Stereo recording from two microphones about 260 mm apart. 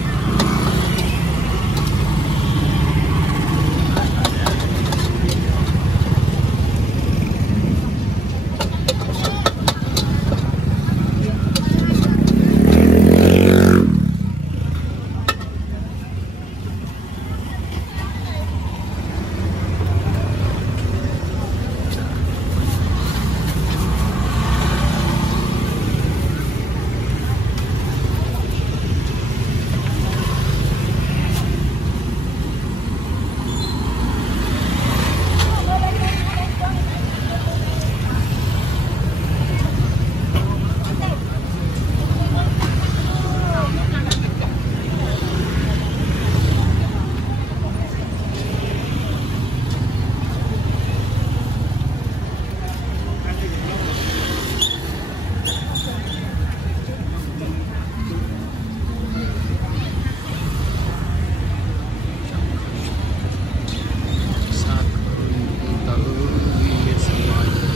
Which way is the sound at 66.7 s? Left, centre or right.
Right.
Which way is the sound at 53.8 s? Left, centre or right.
Right.